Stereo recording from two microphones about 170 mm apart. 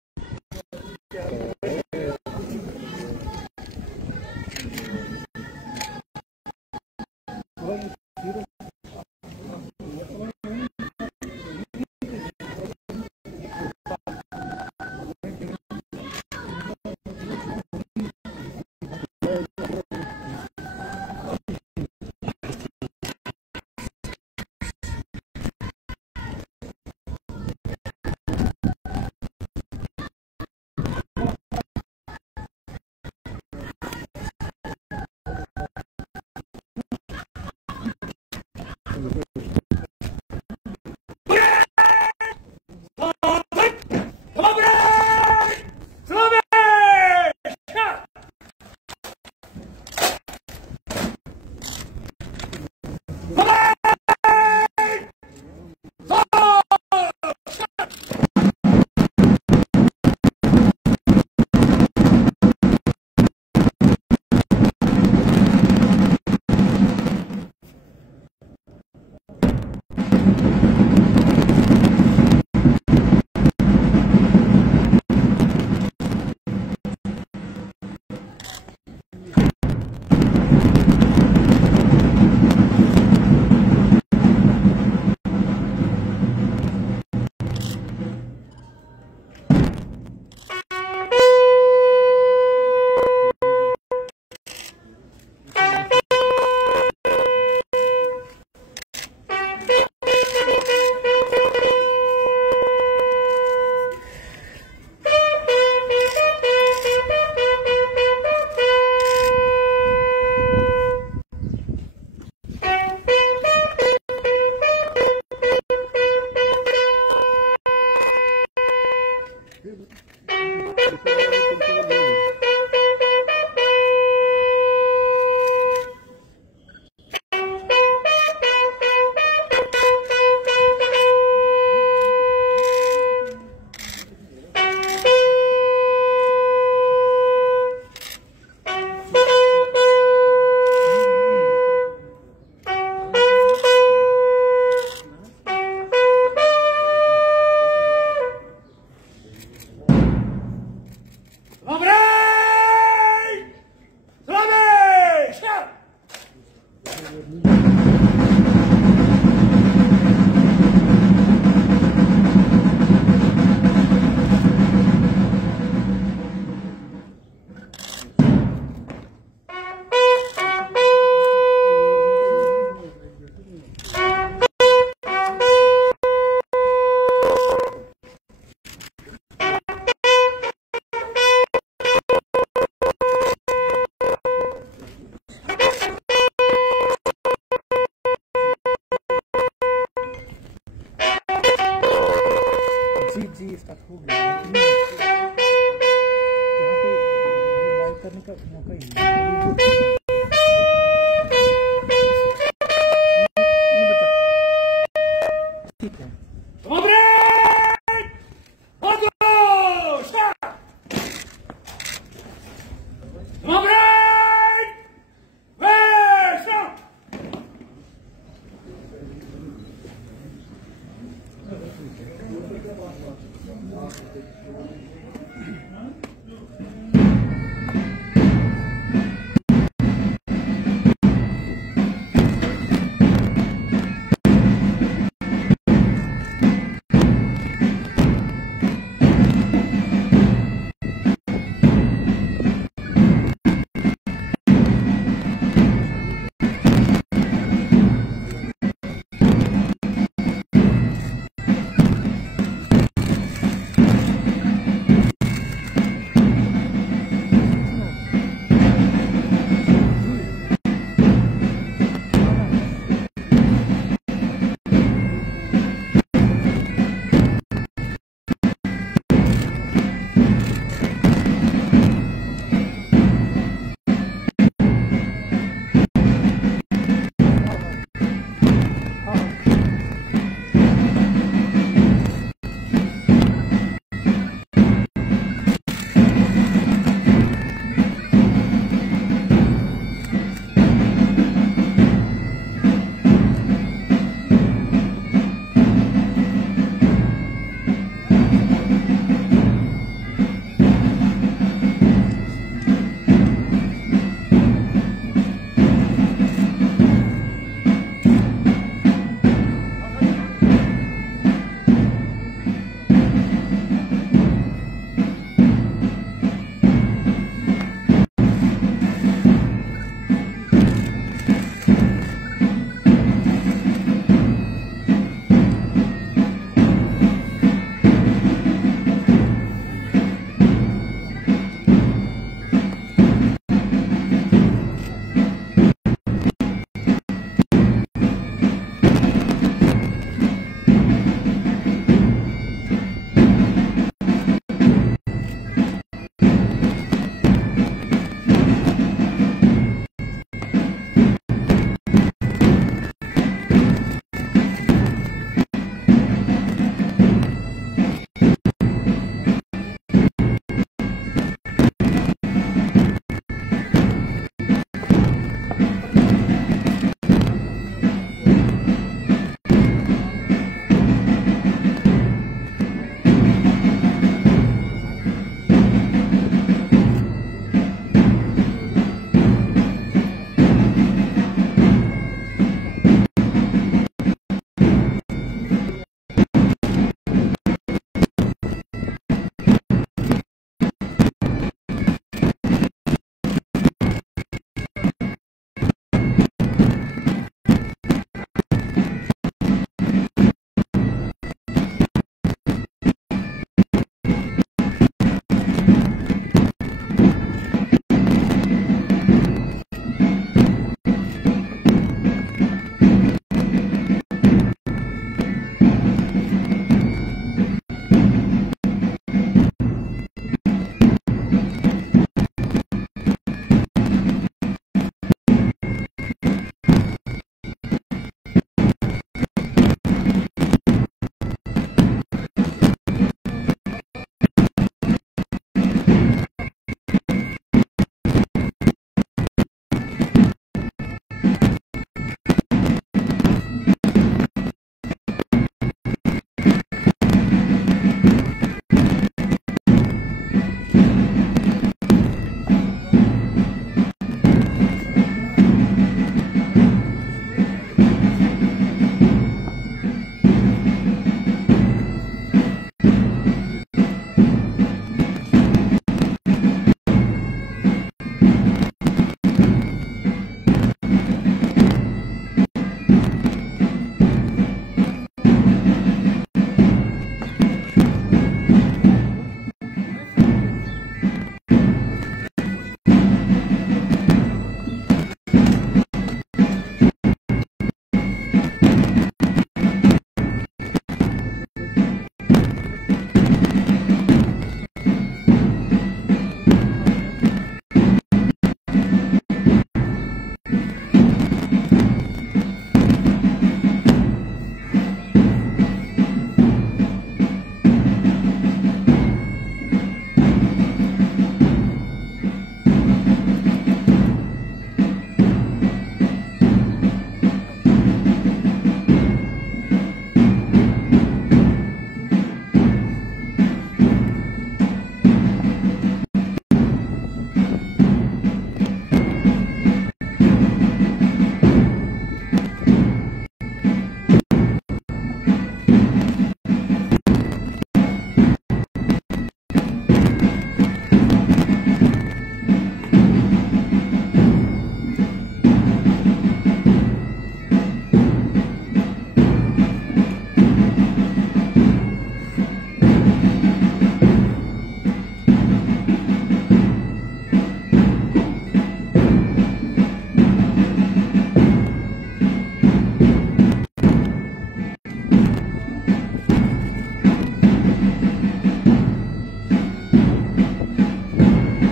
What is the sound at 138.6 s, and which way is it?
Music, 35° left (ahead or behind).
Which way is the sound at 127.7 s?
65° left (ahead or behind).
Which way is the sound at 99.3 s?
60° left (ahead or behind).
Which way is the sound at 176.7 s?
20° left (ahead or behind).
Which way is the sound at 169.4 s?
5° left (ahead or behind).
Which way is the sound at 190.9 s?
55° left (ahead or behind).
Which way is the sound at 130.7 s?
55° left (ahead or behind).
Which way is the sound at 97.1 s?
40° left (ahead or behind).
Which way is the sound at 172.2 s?
25° right (ahead or behind).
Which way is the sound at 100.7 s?
65° left (ahead or behind).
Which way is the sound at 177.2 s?
Centre (ahead or behind).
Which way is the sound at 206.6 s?
30° left (ahead or behind).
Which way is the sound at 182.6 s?
10° left (ahead or behind).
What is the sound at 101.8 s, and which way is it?
Shofar, 50° left (ahead or behind).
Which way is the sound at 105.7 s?
50° left (ahead or behind).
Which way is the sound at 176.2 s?
15° right (ahead or behind).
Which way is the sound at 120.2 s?
65° left (ahead or behind).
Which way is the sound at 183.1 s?
30° left (ahead or behind).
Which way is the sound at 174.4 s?
15° left (ahead or behind).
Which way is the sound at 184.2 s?
40° left (ahead or behind).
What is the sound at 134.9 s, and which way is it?
Music, 60° left (ahead or behind).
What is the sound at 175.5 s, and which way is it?
Music, 20° right (ahead or behind).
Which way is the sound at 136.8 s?
25° left (ahead or behind).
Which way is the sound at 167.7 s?
30° right (ahead or behind).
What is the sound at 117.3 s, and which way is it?
Shofar, 65° left (ahead or behind).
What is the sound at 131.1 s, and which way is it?
Shofar, 35° left (ahead or behind).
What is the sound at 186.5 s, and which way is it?
Music, 50° left (ahead or behind).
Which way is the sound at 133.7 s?
85° right.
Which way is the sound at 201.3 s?
60° left (ahead or behind).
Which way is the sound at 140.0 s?
25° left (ahead or behind).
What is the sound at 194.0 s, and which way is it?
Music, 60° left (ahead or behind).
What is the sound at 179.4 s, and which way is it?
Music, 40° left (ahead or behind).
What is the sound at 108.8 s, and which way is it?
Shofar, 55° left (ahead or behind).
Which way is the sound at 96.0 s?
Centre (ahead or behind).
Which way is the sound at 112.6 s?
60° left (ahead or behind).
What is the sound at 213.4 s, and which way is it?
Female singing, 30° left (ahead or behind).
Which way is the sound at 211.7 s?
80° right.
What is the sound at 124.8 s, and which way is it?
Shofar, 35° left (ahead or behind).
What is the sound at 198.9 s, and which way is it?
Speech, 60° left (ahead or behind).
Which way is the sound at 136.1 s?
45° left (ahead or behind).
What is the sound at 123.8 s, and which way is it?
Shofar, 50° left (ahead or behind).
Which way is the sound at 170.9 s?
30° right (ahead or behind).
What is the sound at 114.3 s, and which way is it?
Music, 50° left (ahead or behind).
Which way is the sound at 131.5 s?
55° left (ahead or behind).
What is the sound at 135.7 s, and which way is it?
Shofar, 25° left (ahead or behind).